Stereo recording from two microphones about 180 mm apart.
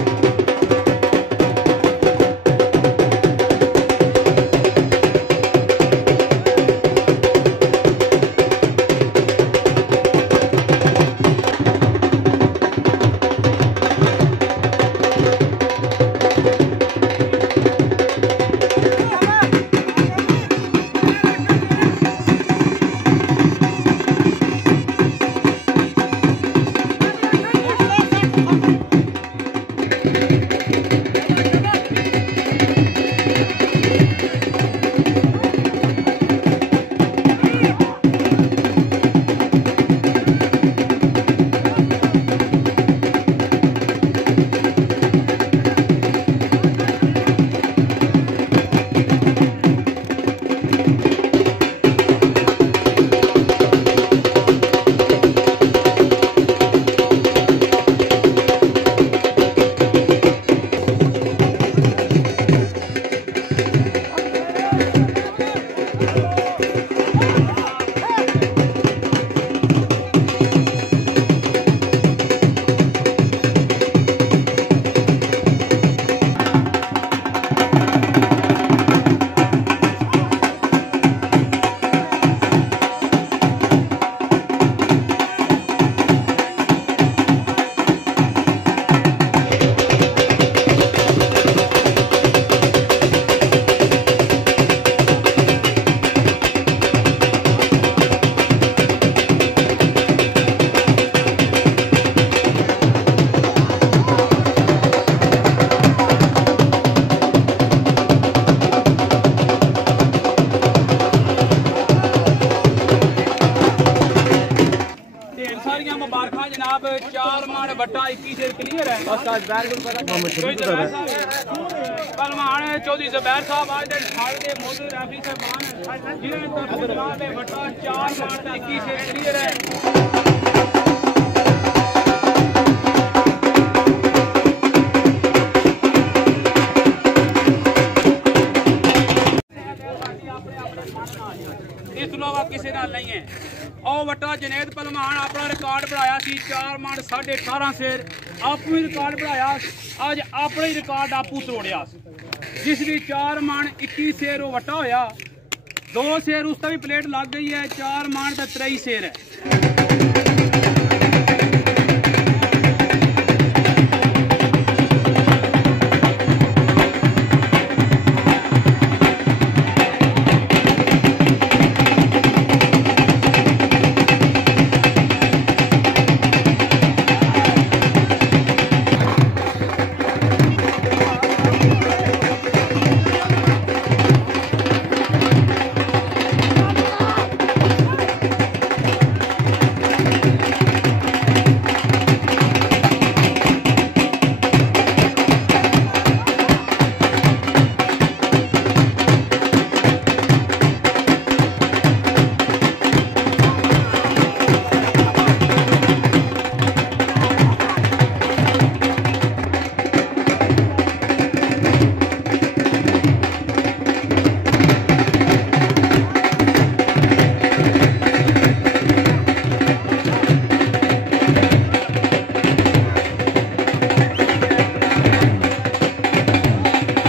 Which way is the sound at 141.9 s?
5° right (ahead or behind).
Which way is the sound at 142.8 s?
5° right (ahead or behind).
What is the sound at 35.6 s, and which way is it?
Music, 50° right (ahead or behind).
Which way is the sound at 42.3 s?
50° right (ahead or behind).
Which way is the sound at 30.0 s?
60° right (ahead or behind).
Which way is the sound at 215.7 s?
60° left (ahead or behind).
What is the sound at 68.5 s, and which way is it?
Music, 40° right (ahead or behind).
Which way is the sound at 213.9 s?
50° left (ahead or behind).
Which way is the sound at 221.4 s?
50° left (ahead or behind).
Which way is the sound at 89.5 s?
40° right (ahead or behind).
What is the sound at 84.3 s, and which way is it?
Music, 15° right (ahead or behind).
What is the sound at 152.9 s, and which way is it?
Speech, 5° right (ahead or behind).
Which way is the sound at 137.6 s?
5° left (ahead or behind).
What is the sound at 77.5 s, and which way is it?
Music, 10° right (ahead or behind).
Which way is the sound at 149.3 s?
10° right (ahead or behind).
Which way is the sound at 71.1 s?
55° right (ahead or behind).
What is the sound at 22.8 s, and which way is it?
Music, 15° right (ahead or behind).